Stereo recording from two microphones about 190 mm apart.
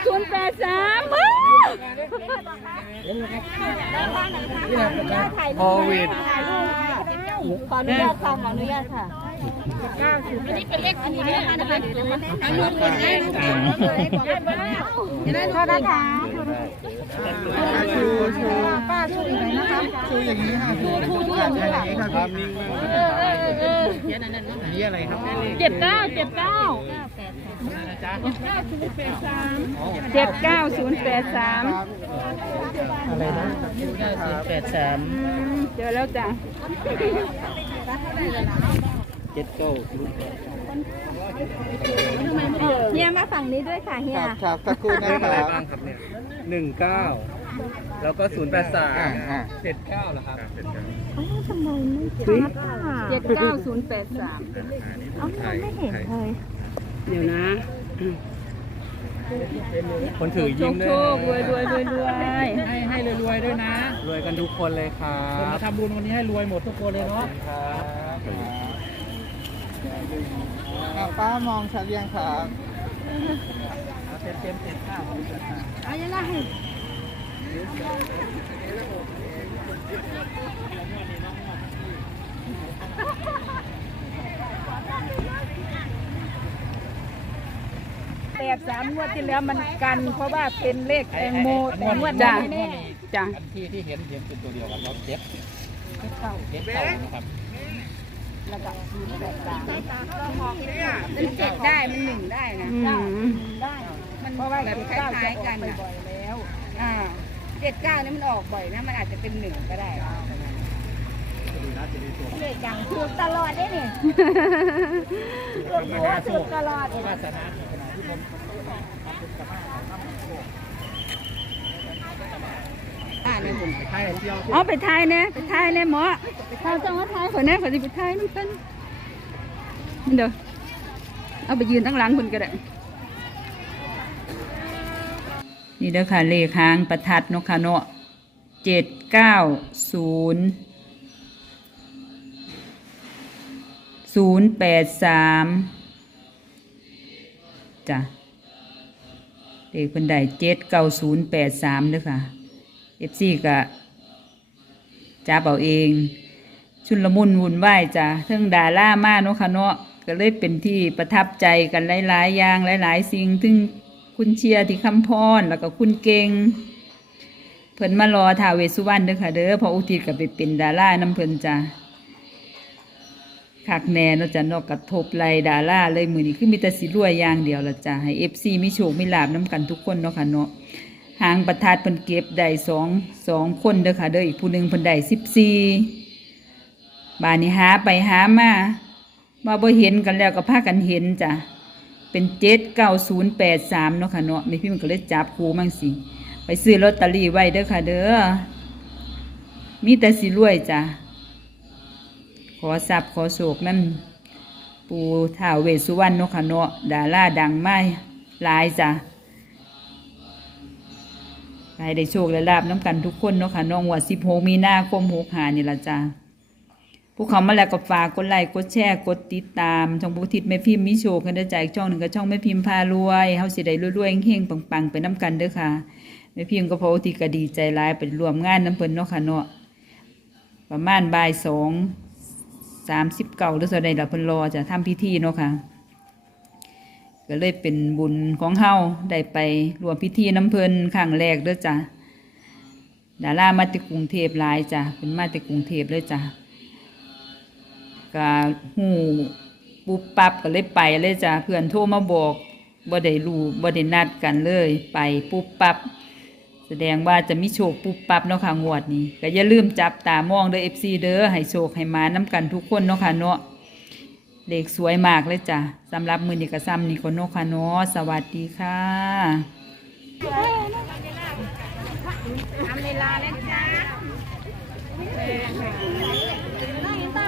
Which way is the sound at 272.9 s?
25° right (ahead or behind).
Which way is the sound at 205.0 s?
10° right (ahead or behind).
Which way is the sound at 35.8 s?
5° right (ahead or behind).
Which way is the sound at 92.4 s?
Centre (ahead or behind).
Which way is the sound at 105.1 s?
55° right (ahead or behind).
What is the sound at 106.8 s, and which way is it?
Speech, 45° right (ahead or behind).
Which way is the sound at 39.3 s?
55° left (ahead or behind).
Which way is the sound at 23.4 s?
50° right (ahead or behind).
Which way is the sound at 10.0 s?
65° right (ahead or behind).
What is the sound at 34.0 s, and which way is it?
Speech, 50° right (ahead or behind).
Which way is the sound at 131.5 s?
20° right (ahead or behind).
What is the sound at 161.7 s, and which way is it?
Speech, 5° right (ahead or behind).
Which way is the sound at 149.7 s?
10° right (ahead or behind).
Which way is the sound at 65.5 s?
40° left (ahead or behind).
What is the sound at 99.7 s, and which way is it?
Speech, 25° right (ahead or behind).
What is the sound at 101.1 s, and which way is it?
Speech, 65° right (ahead or behind).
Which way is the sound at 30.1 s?
5° left (ahead or behind).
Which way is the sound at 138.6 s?
10° right (ahead or behind).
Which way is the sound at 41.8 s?
60° left (ahead or behind).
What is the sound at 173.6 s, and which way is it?
Speech, 5° right (ahead or behind).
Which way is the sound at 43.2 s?
25° right (ahead or behind).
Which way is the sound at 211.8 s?
5° right (ahead or behind).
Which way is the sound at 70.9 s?
25° right (ahead or behind).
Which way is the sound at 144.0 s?
10° right (ahead or behind).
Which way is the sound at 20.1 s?
35° right (ahead or behind).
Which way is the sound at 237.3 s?
Centre (ahead or behind).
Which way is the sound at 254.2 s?
Centre (ahead or behind).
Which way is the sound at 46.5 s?
50° left (ahead or behind).